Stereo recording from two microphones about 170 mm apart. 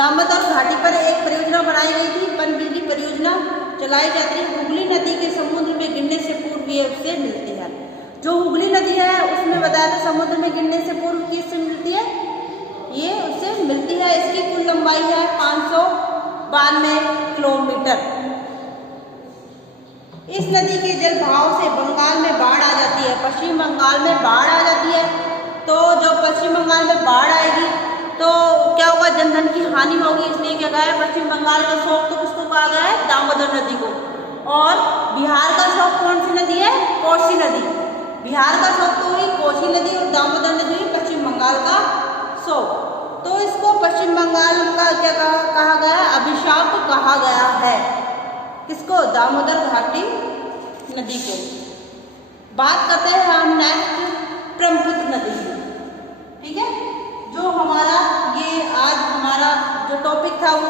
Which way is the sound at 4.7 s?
35° left (ahead or behind).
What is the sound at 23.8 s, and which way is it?
Speech, 20° left (ahead or behind).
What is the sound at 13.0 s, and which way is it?
A woman's voice, 25° left (ahead or behind).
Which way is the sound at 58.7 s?
35° left (ahead or behind).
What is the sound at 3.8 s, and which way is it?
A woman's voice, 35° left (ahead or behind).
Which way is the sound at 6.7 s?
30° left (ahead or behind).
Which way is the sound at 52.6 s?
25° left (ahead or behind).